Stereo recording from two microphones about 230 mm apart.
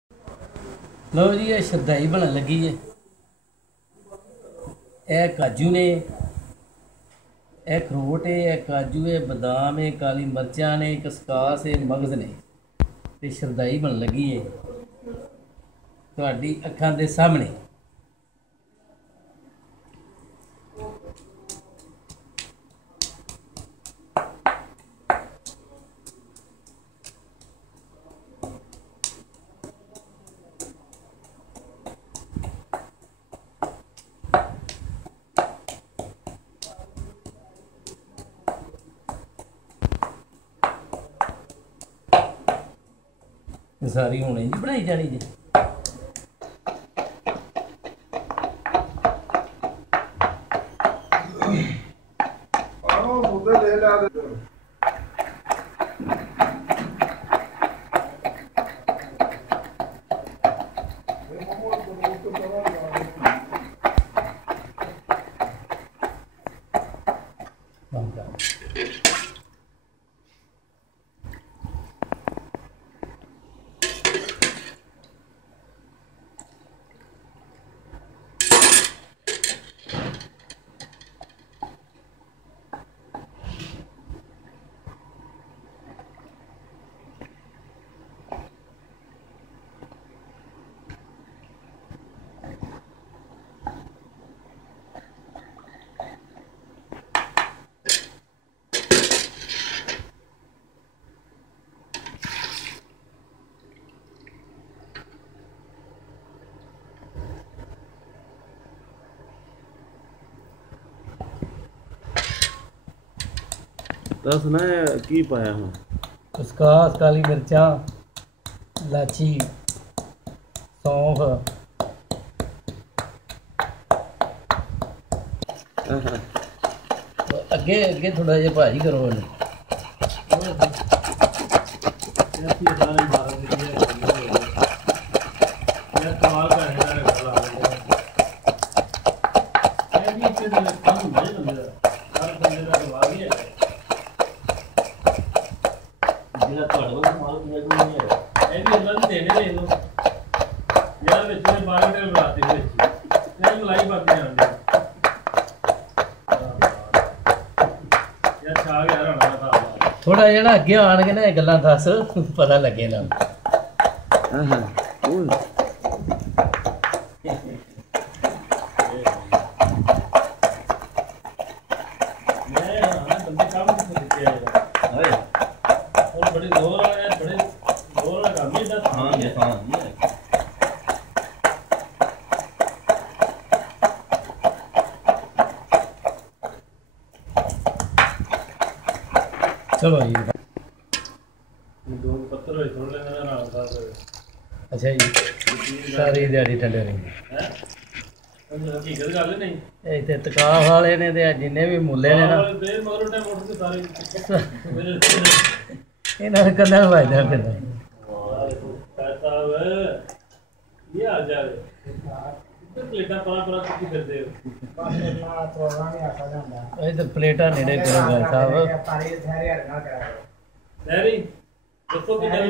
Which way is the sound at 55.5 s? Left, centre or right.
Centre.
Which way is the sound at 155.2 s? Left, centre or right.
Right.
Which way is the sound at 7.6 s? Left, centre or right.
Right.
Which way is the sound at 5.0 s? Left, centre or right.
Right.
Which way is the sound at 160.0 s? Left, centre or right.
Centre.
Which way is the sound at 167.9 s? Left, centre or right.
Right.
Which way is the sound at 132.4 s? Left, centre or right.
Centre.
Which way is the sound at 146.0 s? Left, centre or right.
Right.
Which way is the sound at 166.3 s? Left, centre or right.
Right.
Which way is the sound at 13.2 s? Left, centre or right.
Right.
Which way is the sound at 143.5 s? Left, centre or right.
Centre.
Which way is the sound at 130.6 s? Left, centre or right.
Centre.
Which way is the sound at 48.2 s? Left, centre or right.
Centre.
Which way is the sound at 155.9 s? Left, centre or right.
Right.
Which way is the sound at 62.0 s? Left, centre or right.
Centre.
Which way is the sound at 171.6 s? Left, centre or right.
Right.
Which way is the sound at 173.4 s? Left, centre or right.
Right.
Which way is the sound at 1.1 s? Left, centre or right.
Right.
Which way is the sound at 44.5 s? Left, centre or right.
Centre.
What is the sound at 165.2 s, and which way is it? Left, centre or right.
Horse, right.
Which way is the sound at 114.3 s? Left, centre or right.
Right.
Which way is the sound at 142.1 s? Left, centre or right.
Centre.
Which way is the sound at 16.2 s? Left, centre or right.
Right.